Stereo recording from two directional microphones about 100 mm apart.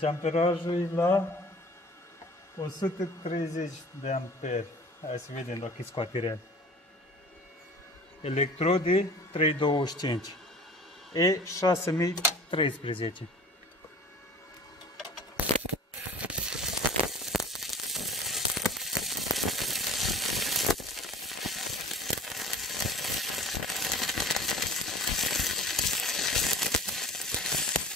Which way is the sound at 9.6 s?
50° left (ahead or behind).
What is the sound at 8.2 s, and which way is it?
A man's voice, 90° left.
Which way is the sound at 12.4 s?
55° left (ahead or behind).